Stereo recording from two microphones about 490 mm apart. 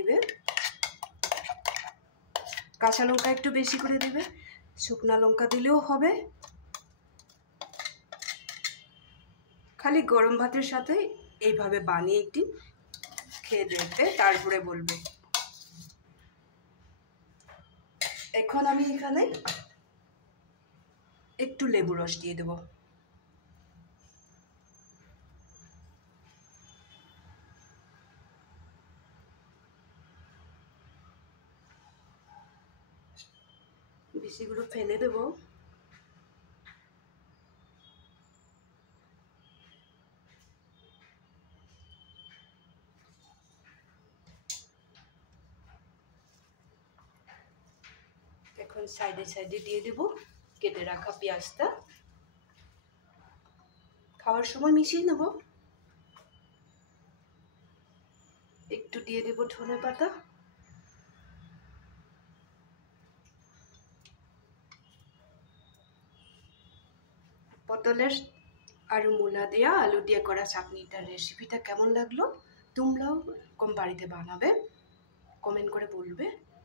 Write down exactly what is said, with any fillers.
দেবে, কাঁচা লঙ্কা একটু বেশি করে দেবে, শুকনা লঙ্কা দিলেও হবে। খালি গরম ভাতের সাথে এইভাবে বানিয়ে একটি খেয়ে দেখবে, তারপরে বলবে। এখন আমি এখানে একটু লেবু রস দিয়ে দেব। বেশিগুলো ফেলে দেব। এখন সাইডে সাইডে দিয়ে দেব কেটে রাখা পেঁয়াজটা, খাওয়ার সময় মিশিয়ে নেব। একটু দিয়ে দেব ধনে পাতা, পটলের আর মূলা দেওয়া আলু দিয়ে করা চাটনিটার রেসিপিটা কেমন লাগলো তোমরাও কম বাড়িতে বানাবে, কমেন্ট করে বলবে।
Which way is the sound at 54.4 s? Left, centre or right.
Right.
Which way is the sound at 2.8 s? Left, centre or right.
Right.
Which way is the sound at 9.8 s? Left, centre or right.
Right.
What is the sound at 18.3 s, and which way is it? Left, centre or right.
Dishes, right.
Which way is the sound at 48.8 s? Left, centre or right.
Right.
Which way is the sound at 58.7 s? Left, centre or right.
Right.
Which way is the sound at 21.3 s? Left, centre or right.
Right.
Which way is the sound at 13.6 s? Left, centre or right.
Right.